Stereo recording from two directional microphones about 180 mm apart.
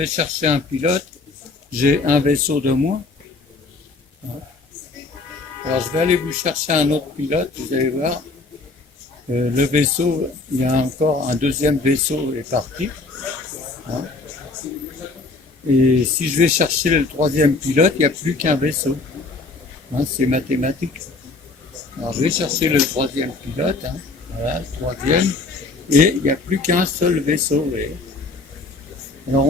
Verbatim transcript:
Je vais chercher un pilote, j'ai un vaisseau de moins. Alors je vais aller vous chercher un autre pilote, vous allez voir. Euh, le vaisseau, il y a encore un deuxième vaisseau est parti. Hein. Et si je vais chercher le troisième pilote, il n'y a plus qu'un vaisseau. Hein, c'est mathématique. Alors je vais chercher le troisième pilote, hein. Voilà, le troisième, et il n'y a plus qu'un seul vaisseau. Et... Alors,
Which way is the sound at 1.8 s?
50° right (ahead or behind).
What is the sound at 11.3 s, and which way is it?
Speech, 45° right (ahead or behind).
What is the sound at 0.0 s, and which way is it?
Speech, 40° right (ahead or behind).